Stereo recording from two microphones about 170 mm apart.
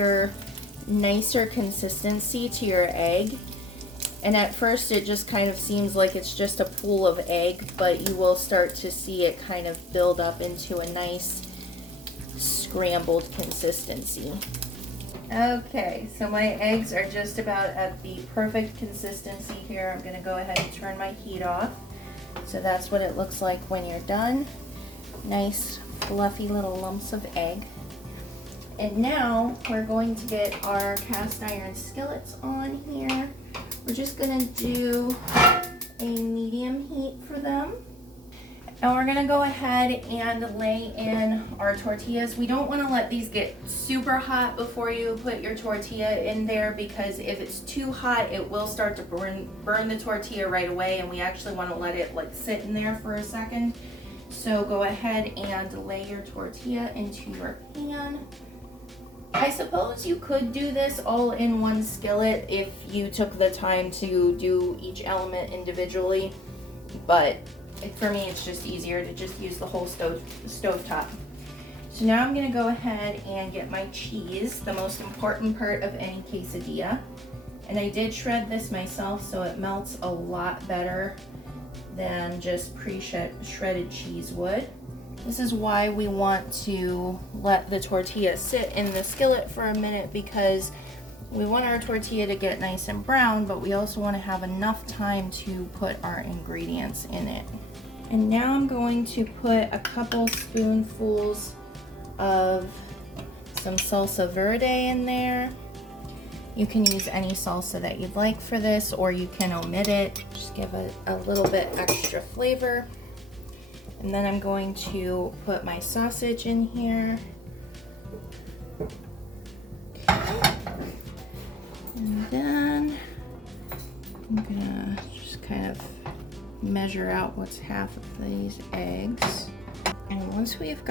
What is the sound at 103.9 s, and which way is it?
Speech, 40° left (ahead or behind).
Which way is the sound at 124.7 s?
55° left (ahead or behind).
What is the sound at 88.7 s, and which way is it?
A woman's voice, 50° left (ahead or behind).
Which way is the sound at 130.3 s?
60° left (ahead or behind).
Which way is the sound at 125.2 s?
50° left (ahead or behind).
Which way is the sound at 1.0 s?
35° left (ahead or behind).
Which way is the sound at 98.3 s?
35° left (ahead or behind).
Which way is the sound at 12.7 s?
30° left (ahead or behind).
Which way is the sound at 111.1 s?
55° left (ahead or behind).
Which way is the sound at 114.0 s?
40° left (ahead or behind).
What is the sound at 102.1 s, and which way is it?
Music, 40° left (ahead or behind).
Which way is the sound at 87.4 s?
30° left (ahead or behind).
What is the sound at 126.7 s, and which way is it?
Speech, 50° left (ahead or behind).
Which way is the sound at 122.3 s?
65° left (ahead or behind).